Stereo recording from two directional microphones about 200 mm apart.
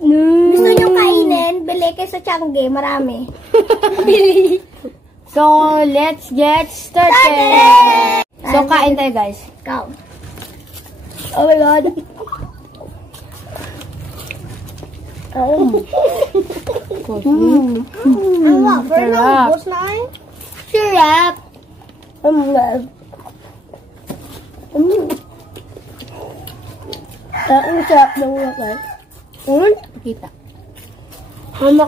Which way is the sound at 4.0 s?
10° left (ahead or behind).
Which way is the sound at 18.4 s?
15° right (ahead or behind).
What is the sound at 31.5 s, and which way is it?
Speech, 20° right (ahead or behind).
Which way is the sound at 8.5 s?
Centre (ahead or behind).